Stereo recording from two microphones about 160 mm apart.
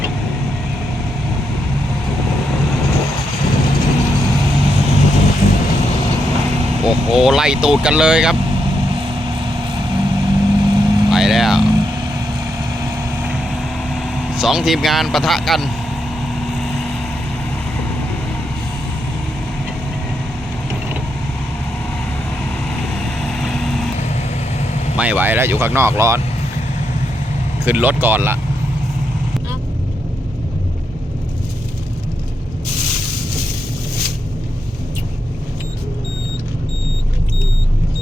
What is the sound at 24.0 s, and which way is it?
Vehicle, 45° left (ahead or behind).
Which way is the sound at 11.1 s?
Centre (ahead or behind).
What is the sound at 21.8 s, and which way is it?
Vehicle, 5° left (ahead or behind).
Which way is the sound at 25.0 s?
10° right (ahead or behind).